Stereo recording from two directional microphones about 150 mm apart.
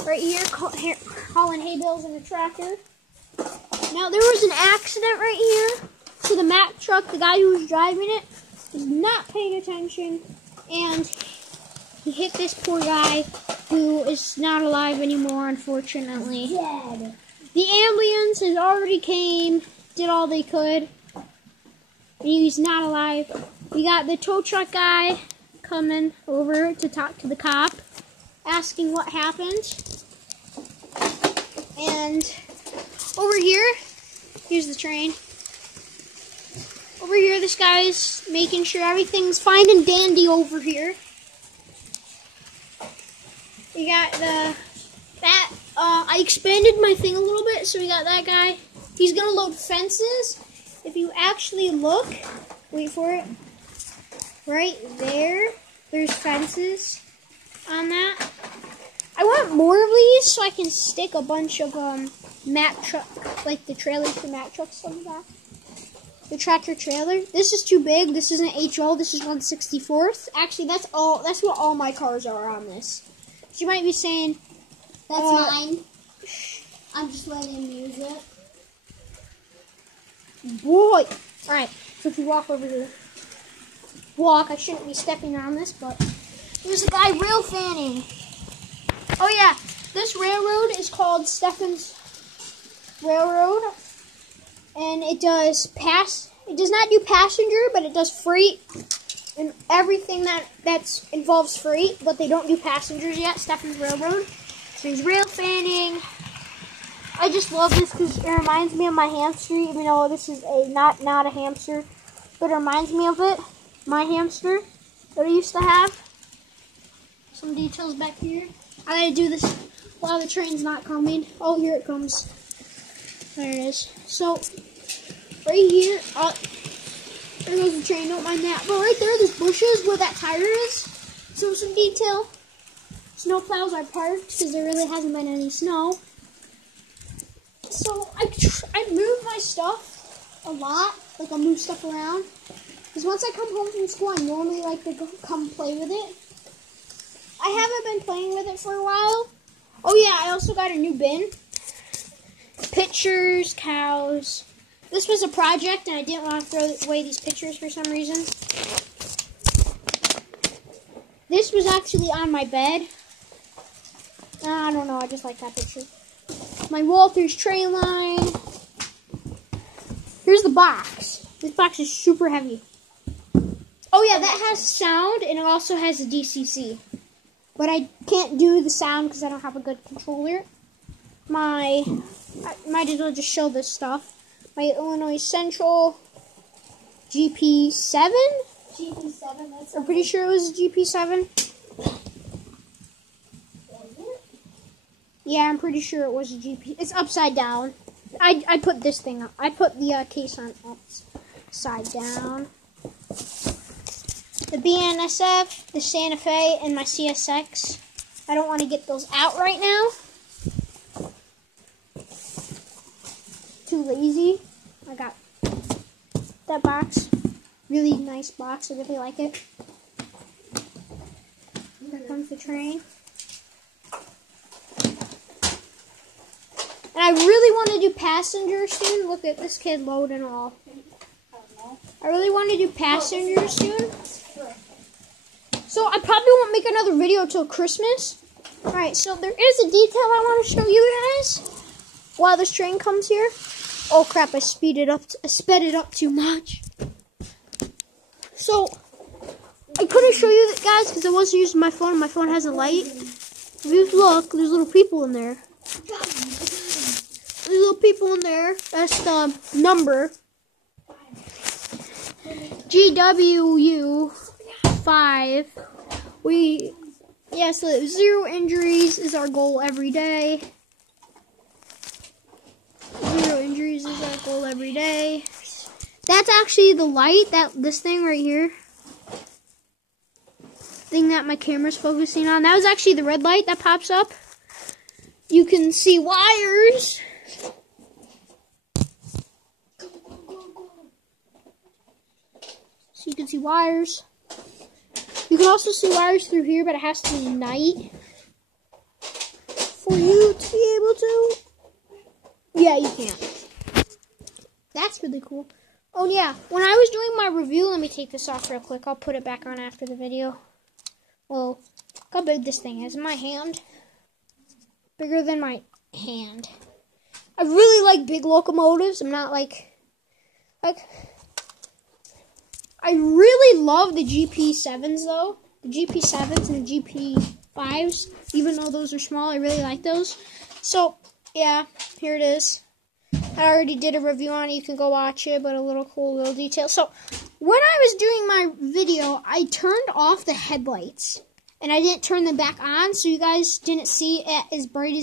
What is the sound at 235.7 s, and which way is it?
A woman's voice, centre (ahead or behind).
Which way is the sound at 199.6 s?
10° left (ahead or behind).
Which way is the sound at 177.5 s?
10° right (ahead or behind).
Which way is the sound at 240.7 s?
Centre (ahead or behind).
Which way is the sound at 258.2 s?
35° left (ahead or behind).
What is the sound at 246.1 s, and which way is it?
Speech, 40° left (ahead or behind).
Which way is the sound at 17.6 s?
10° left (ahead or behind).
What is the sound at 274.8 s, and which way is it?
A child's voice, 55° left (ahead or behind).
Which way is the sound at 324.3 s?
10° left (ahead or behind).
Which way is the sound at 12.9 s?
40° right (ahead or behind).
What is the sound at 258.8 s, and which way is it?
A child's voice, 55° left (ahead or behind).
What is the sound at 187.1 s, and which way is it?
Speech, 30° left (ahead or behind).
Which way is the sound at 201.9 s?
40° left (ahead or behind).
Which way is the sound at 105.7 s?
15° right (ahead or behind).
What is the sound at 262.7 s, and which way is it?
A woman's voice, 15° left (ahead or behind).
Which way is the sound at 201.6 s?
30° left (ahead or behind).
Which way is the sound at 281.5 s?
80° left.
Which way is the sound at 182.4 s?
20° left (ahead or behind).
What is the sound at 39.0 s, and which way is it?
A child's voice, 15° right (ahead or behind).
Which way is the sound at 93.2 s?
25° left (ahead or behind).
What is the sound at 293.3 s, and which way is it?
Speech, 20° right (ahead or behind).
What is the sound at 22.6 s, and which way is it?
A child's voice, 40° right (ahead or behind).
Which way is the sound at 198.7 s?
5° left (ahead or behind).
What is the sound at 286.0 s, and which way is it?
A child's voice, 35° left (ahead or behind).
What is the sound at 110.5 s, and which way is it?
Speech, 15° right (ahead or behind).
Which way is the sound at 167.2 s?
5° right (ahead or behind).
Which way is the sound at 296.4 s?
Centre (ahead or behind).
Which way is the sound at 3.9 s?
40° right (ahead or behind).